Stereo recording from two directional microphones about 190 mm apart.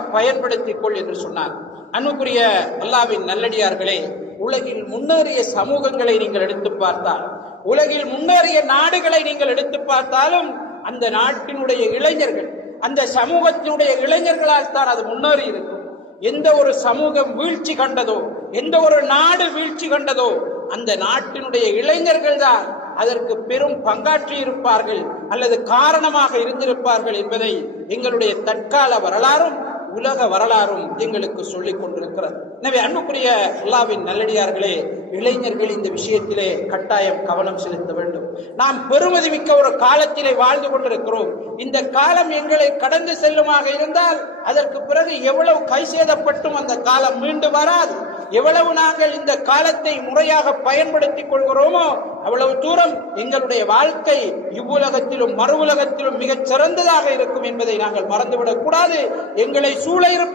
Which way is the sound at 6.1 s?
35° left (ahead or behind).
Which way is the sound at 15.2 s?
35° left (ahead or behind).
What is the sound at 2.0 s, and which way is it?
A man's voice, 35° left (ahead or behind).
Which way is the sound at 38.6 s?
30° left (ahead or behind).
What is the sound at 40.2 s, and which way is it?
A man's voice, 30° left (ahead or behind).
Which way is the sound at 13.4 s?
35° left (ahead or behind).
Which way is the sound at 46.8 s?
30° left (ahead or behind).